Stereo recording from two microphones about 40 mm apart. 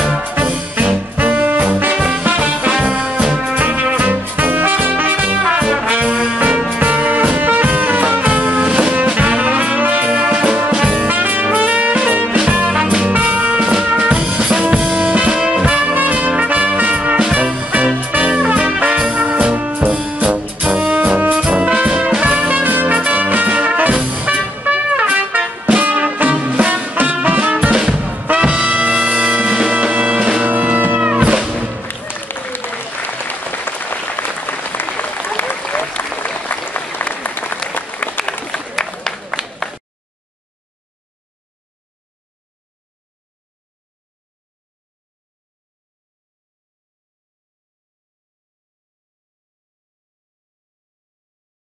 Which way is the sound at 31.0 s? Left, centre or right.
Right.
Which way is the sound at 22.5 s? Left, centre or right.
Right.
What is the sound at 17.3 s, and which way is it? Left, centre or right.
Music, right.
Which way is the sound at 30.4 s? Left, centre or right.
Right.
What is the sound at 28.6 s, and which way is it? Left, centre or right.
Music, right.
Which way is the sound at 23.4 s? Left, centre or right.
Right.